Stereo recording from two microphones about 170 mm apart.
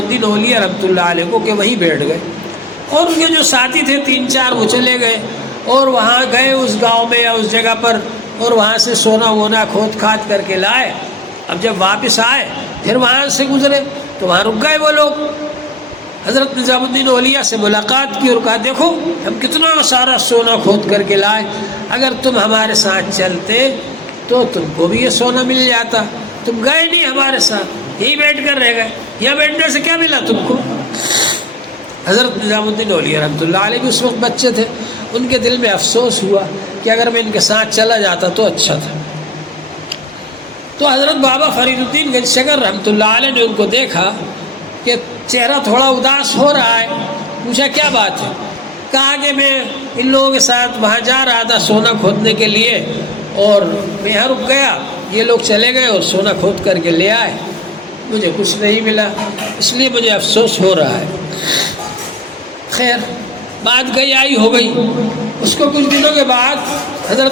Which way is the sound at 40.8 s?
20° right (ahead or behind).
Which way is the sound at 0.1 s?
15° right (ahead or behind).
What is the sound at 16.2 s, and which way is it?
A man's voice, 15° right (ahead or behind).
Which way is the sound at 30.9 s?
25° right (ahead or behind).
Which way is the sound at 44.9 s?
20° right (ahead or behind).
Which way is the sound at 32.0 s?
15° right (ahead or behind).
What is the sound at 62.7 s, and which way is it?
A man's voice, 20° right (ahead or behind).